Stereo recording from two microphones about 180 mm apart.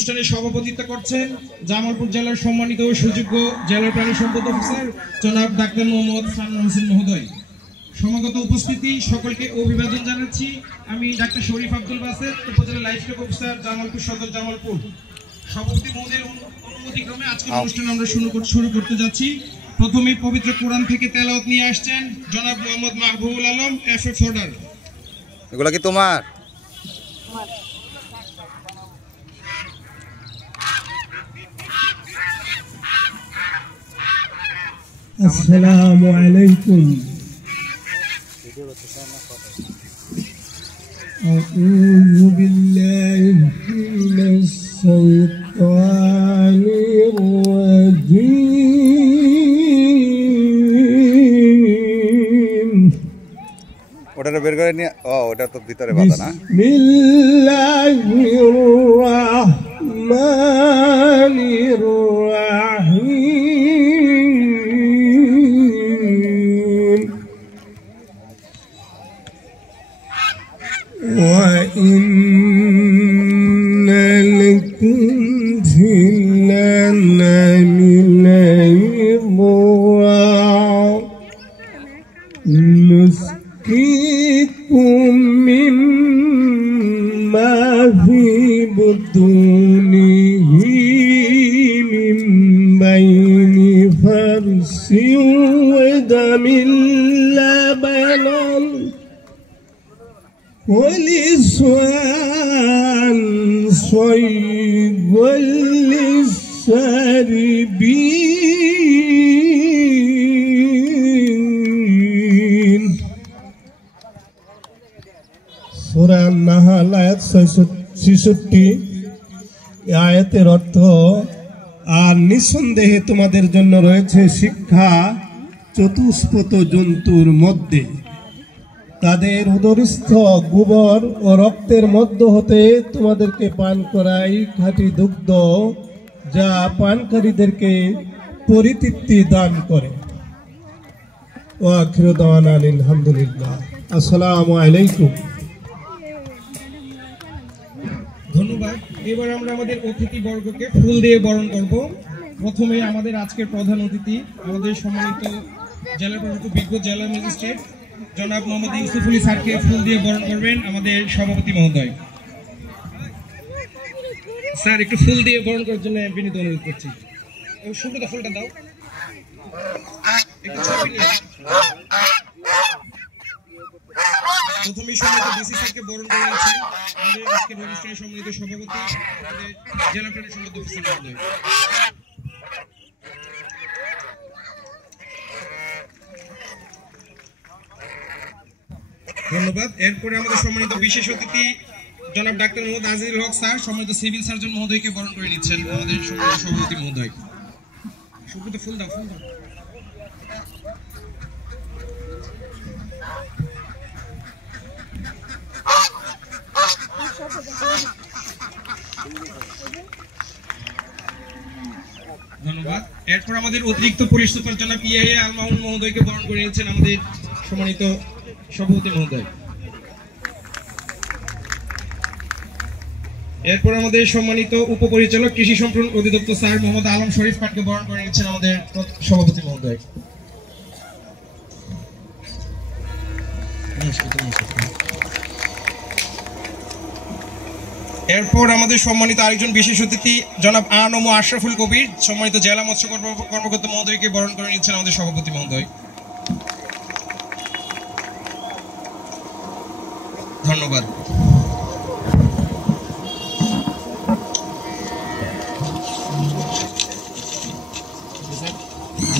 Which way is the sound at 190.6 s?
30° right (ahead or behind).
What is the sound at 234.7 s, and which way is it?
Music, 60° right (ahead or behind).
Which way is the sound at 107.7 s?
5° left (ahead or behind).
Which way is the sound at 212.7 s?
65° right (ahead or behind).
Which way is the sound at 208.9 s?
50° right (ahead or behind).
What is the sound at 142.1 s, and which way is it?
A man's voice, centre (ahead or behind).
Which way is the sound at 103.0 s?
55° left (ahead or behind).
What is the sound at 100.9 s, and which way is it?
Music, 35° left (ahead or behind).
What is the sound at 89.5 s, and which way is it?
Mantra, 25° left (ahead or behind).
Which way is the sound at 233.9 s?
65° right (ahead or behind).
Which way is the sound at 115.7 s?
5° right (ahead or behind).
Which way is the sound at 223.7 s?
50° right (ahead or behind).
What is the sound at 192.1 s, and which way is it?
A man's voice, 70° right (ahead or behind).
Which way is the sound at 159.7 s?
70° right (ahead or behind).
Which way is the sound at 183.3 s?
50° right (ahead or behind).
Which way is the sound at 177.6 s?
60° right (ahead or behind).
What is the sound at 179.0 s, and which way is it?
A man's voice, 55° right (ahead or behind).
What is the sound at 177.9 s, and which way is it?
A man's voice, 10° right (ahead or behind).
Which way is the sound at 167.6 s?
50° right (ahead or behind).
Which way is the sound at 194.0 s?
5° right (ahead or behind).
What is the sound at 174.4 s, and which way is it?
Goose, 70° right (ahead or behind).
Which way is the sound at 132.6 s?
20° left (ahead or behind).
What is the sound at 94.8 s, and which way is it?
Music, 25° left (ahead or behind).